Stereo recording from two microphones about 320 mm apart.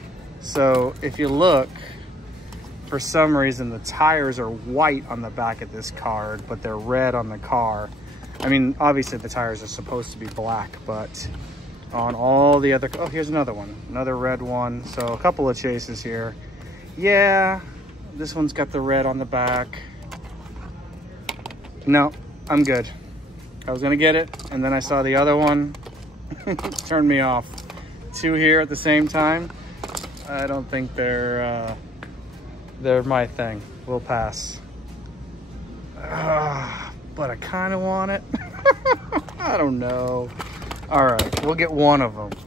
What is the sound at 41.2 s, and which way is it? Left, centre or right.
Speech, centre.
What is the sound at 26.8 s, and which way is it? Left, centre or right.
Speech, centre.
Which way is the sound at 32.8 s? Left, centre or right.
Centre.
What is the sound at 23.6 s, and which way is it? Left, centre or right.
Speech, centre.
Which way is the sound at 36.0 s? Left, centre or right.
Centre.